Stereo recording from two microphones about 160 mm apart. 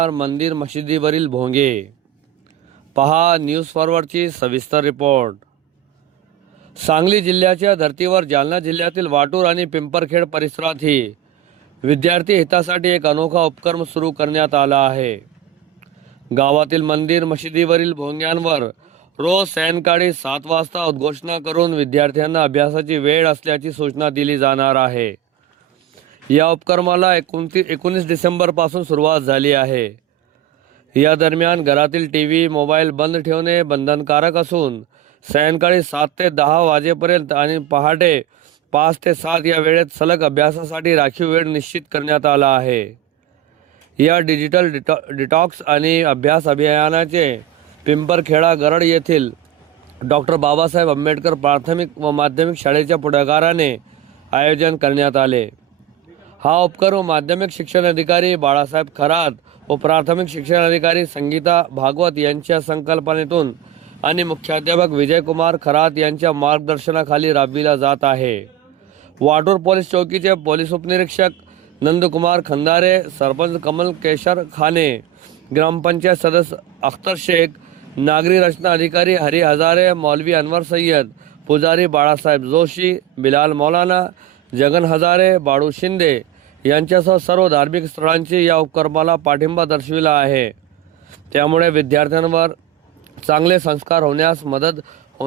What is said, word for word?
मंदिर मशिदीवरील भोंगे. पहा न्यूज फॉरवर्डची सविस्तर रिपोर्ट. सांगली जिल्ह्याच्या धर्तीवर जालना जिल्ह्यातील वाटूर आणि पिंपरखेड परिसरातही विद्यार्थी हितासाठी एक अनोखा उपक्रम सुरू करण्यात आला आहे. गावातील मंदिर मशिदीवरील भोंग्यांवर रोज सायंकाळी सात वाजता उद्घोषणा करून विद्यार्थ्यांना अभ्यासाची वेळ असल्याची सूचना दिली जाणार आहे. या उपक्रमाला एकोणतीस एकोणीस डिसेंबर पासून सुरुवात झाली आहे. या दरम्यान घरातील टीव्ही मोबाईल बंद ठेवणे बंधनकारक असून सायंकाळी सात ते दहा वाजेपर्यंत आणि पहाटे पाच ते सात या वेळेत सलग अभ्यासासाठी राखीव वेळ निश्चित करण्यात आला आहे. या डिजिटल डिटॉ डिटॉक्स आणि अभ्यास अभियानाचे पिंपरखेडा गरड येथील डॉक्टर बाबासाहेब आंबेडकर प्राथमिक व माध्यमिक शाळेच्या पुढाकाराने आयोजन करण्यात आले. हा उपक्रम माध्यमिक शिक्षण अधिकारी बाळासाहेब खरात व प्राथमिक शिक्षण अधिकारी संगीता भागवत यांच्या संकल्पनेतून आणि मुख्याध्यापक विजयकुमार खरात यांच्या मार्गदर्शनाखाली राबविला जात आहे. वाटूर पोलीस चौकीचे पोलीस उपनिरीक्षक नंदकुमार खंदारे, सरपंच कमल केशर खाने, ग्रामपंचायत सदस्य अख्तर शेख, नागरी रचना अधिकारी हरी हजारे, मौलवी अनवर सय्यद, पुजारी बाळासाहेब जोशी, बिलाल मौलाना, जगन हजारे, बाळू शिंदे यांच्यासह सर्व धार्मिक स्थळांची या उपक्रमाला पाठिंबा दर्शविला आहे. त्यामुळे विद्यार्थ्यांवर चांगले संस्कार होण्यास मदत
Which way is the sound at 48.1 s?
45° right (ahead or behind).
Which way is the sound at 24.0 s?
50° right (ahead or behind).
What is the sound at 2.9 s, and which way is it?
Speech, 45° right (ahead or behind).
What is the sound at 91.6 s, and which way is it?
Speech, 55° right (ahead or behind).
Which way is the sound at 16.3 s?
50° right (ahead or behind).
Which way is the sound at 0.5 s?
40° right (ahead or behind).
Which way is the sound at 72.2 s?
55° right (ahead or behind).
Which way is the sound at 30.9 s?
55° right (ahead or behind).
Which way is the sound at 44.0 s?
60° right (ahead or behind).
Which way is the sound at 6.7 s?
40° right (ahead or behind).